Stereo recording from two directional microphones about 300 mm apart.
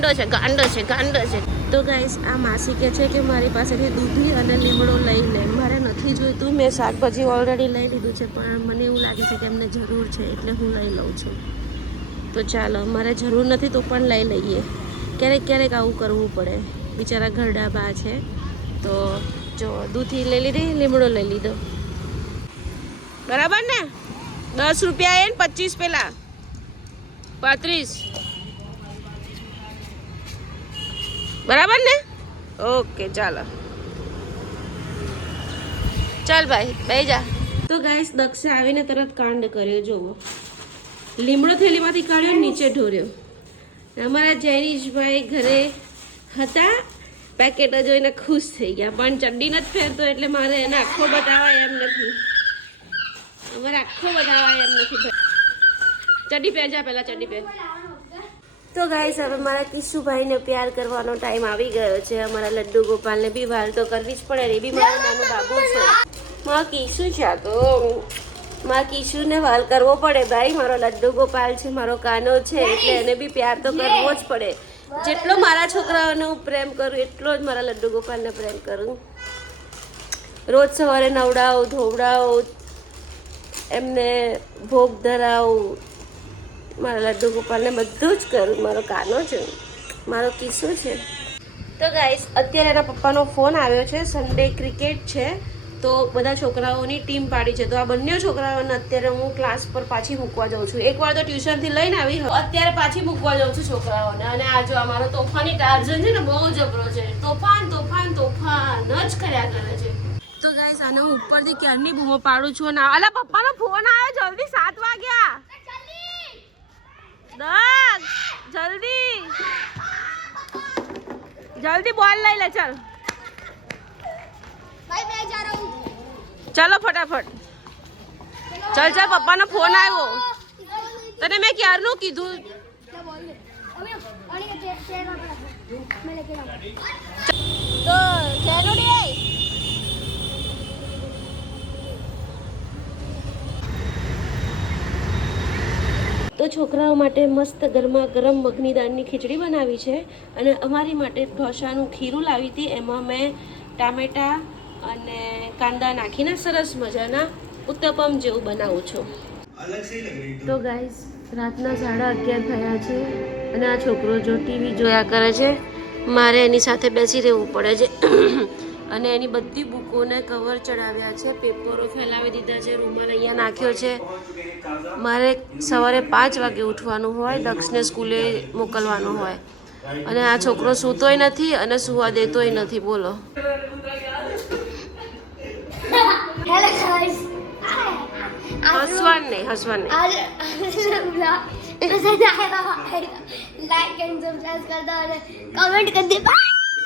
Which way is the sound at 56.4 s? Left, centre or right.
Centre.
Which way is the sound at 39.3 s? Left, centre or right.
Centre.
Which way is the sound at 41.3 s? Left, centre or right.
Centre.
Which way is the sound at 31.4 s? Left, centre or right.
Centre.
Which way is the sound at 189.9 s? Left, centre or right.
Centre.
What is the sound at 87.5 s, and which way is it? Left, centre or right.
A woman's voice, centre.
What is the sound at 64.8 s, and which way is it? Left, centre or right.
A child's voice, left.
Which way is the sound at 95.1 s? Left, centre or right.
Centre.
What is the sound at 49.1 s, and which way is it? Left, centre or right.
A woman's voice, centre.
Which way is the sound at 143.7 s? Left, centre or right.
Centre.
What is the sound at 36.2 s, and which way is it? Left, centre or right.
Speech, centre.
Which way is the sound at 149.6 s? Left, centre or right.
Centre.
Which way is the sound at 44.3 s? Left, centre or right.
Centre.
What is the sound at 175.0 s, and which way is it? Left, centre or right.
A woman's voice, centre.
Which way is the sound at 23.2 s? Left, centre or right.
Centre.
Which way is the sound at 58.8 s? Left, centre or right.
Centre.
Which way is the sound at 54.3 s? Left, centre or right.
Centre.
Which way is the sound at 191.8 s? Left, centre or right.
Centre.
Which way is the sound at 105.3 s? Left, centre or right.
Centre.